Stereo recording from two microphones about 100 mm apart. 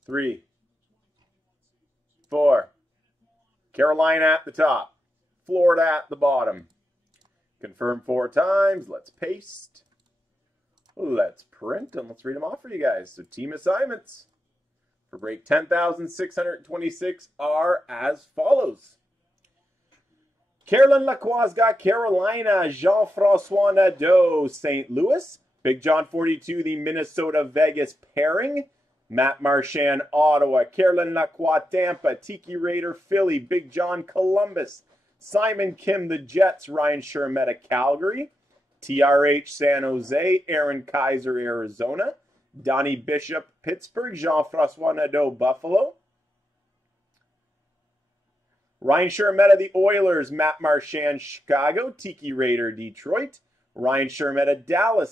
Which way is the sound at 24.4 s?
25° right (ahead or behind).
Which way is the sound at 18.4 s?
10° right (ahead or behind).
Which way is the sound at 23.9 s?
15° right (ahead or behind).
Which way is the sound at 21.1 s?
30° right (ahead or behind).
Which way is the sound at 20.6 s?
20° right (ahead or behind).